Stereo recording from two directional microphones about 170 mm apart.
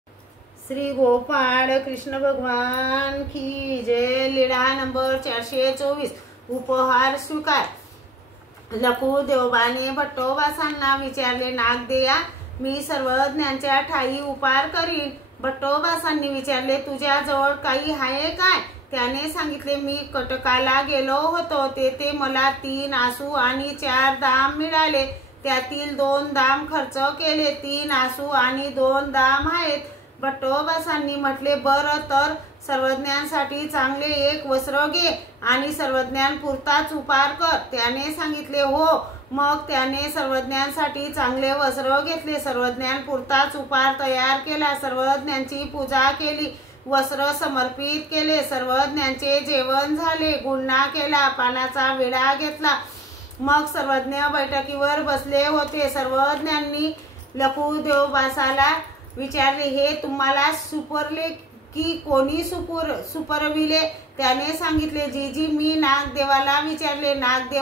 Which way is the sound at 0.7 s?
15° left (ahead or behind).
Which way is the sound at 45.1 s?
15° left (ahead or behind).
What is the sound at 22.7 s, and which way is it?
A woman's voice, 15° left (ahead or behind).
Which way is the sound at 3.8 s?
15° left (ahead or behind).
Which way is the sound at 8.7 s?
20° left (ahead or behind).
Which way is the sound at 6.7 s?
15° left (ahead or behind).